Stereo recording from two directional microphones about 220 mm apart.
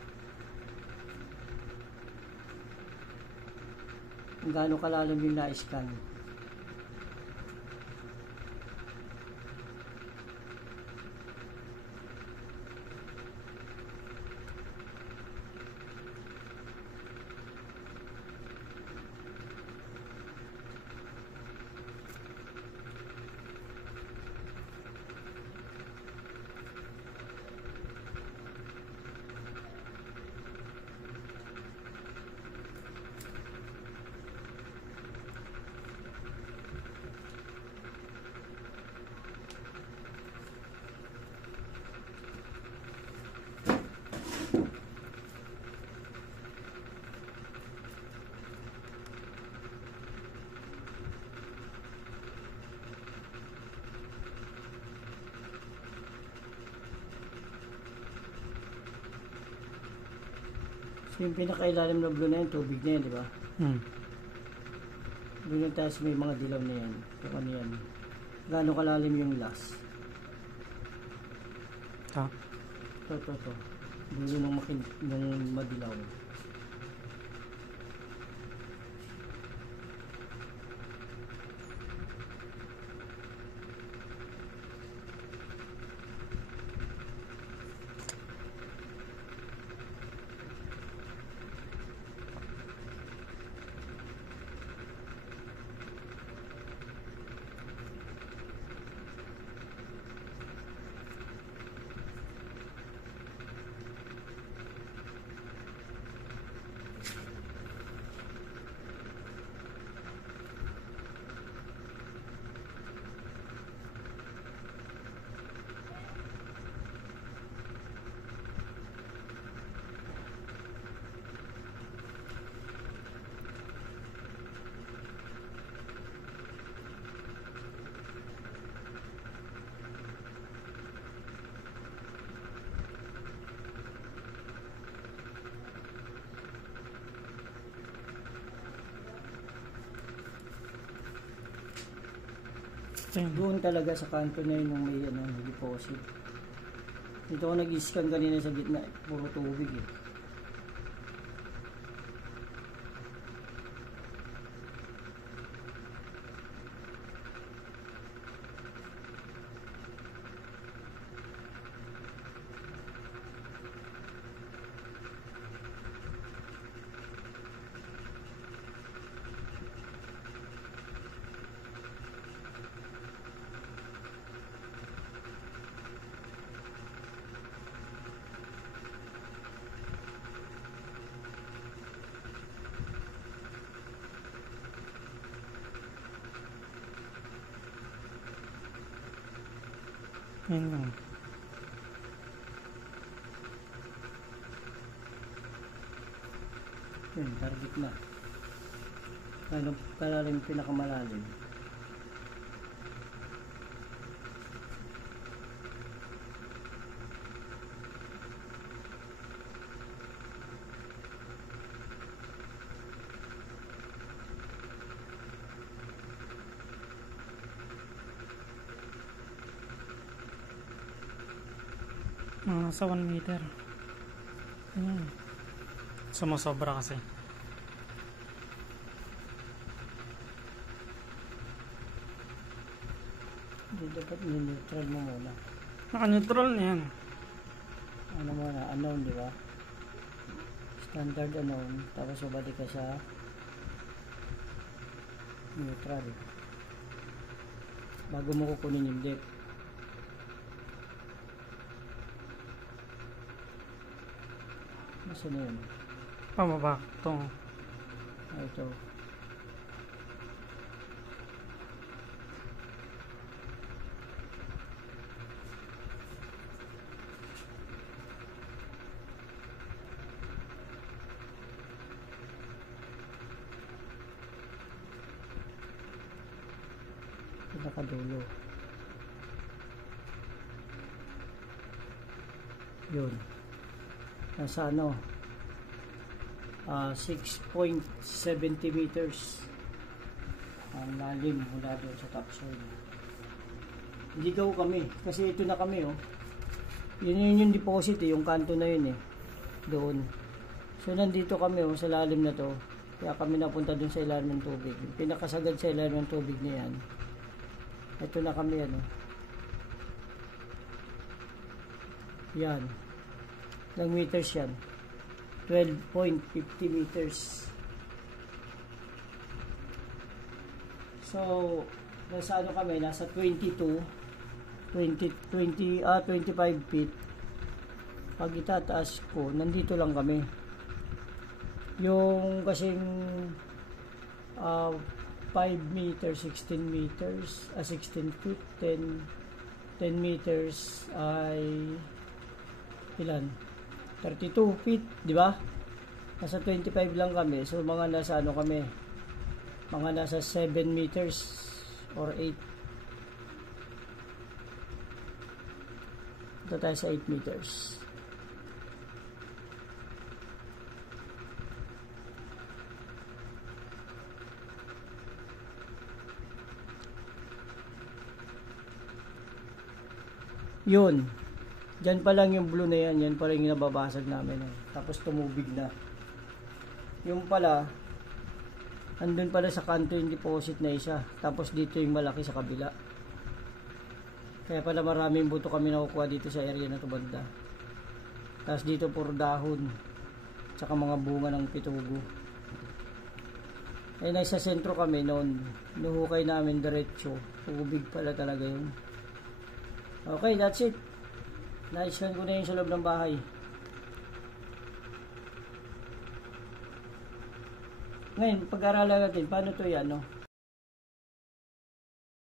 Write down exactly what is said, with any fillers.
Kung gaano kalalim yung na-scan. Yung pinakailalim na blue na yun, tubig na yan, di ba? Hmm. Doon yung taas may mga dilaw na yan. Kung ano yan. Gaano kalalim yung last? Ha? Ito, ito, ito. Dulo ng, makin ng madilaw. Doon talaga sa kanto na yun yung may ano, deposit. Dito ako nag-scan kanina sa gitna, puro tubig eh. Yan lang. Yan, target na. Ano kalalim pinakamalalim? Nasa one meter. Ayan. Sumusobra kasi. Hindi dapat ni-neutral mo muna. Naka-neutral na yan. Ano muna? Unknown, di ba? Standard unknown. Tapos babalik ka sa neutral. Bago mo kukunin yung depth. Masa na yun? Pamaba. Ito. Ah, ito. Nakadulo. Yun. Nasa ano? Uh, six point seven meters ang lalim mula doon sa topsoil. Ligaw kami. Kasi ito na kami, oh. Yun yun yung deposit, eh. Yung kanto na yun, eh. Doon. So, nandito kami, oh, sa lalim na to. Kaya kami napunta doon sa ilalim ng tubig. Yung pinakasagad sa ilalim ng tubig na yan. Ito na kami, ano. Yan. Ilang meters yan? twelve point five zero meters. So, nasa ano kami? Nasa twenty-two, twenty, twenty, ah, twenty-five feet. Pag itataas ko, nandito lang kami. Yung kasing ah, uh, five meters, sixteen meters, ah, sixteen feet, ten, ten meters ay ilan? thirty-two feet, di ba? Nasa twenty-five lang kami. So mga nasa ano kami? Mga nasa seven meters or eight. Ito tayo sa eight meters. Yun. Diyan pa lang yung blue na yan. Yan pa rin yung nababasag namin. Eh. Tapos tumubig na. Yung pala, andun pala sa kanto yung deposit na isa. Tapos dito yung malaki sa kabila. Kaya pala maraming buto kami nakukuha dito sa area na to banda. Tapos dito puro dahon. Tsaka mga bunga ng pitugo. Eh nasa sentro kami noon. Nuhukay namin diretso. Tubig pala talaga yun. Okay, that's it. Na-scan ko na yun sa loob ng bahay. Ngayon, pag-aralan natin, paano to yan, no?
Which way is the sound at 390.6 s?
20° left (ahead or behind).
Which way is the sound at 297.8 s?
10° left (ahead or behind).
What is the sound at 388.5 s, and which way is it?
Speech, 20° left (ahead or behind).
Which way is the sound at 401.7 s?
20° left (ahead or behind).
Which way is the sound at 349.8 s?
20° left (ahead or behind).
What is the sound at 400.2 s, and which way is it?
A man's voice, 20° left (ahead or behind).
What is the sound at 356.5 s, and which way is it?
Speech, 20° left (ahead or behind).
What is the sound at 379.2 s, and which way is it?
Speech, 15° left (ahead or behind).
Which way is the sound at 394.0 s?
20° left (ahead or behind).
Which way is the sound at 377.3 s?
10° left (ahead or behind).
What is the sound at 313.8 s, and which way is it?
Speech, 15° left (ahead or behind).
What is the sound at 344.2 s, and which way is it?
Speech, 25° left (ahead or behind).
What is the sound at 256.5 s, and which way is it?
Speech, 5° right (ahead or behind).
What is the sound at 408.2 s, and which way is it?
A man's voice, 25° left (ahead or behind).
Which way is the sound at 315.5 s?
10° left (ahead or behind).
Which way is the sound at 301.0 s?
15° left (ahead or behind).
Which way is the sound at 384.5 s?
20° left (ahead or behind).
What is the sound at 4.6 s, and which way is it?
A man's voice, 15° left (ahead or behind).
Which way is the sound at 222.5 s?
10° right (ahead or behind).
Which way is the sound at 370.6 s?
20° left (ahead or behind).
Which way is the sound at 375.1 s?
15° left (ahead or behind).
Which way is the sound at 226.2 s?
Centre (ahead or behind).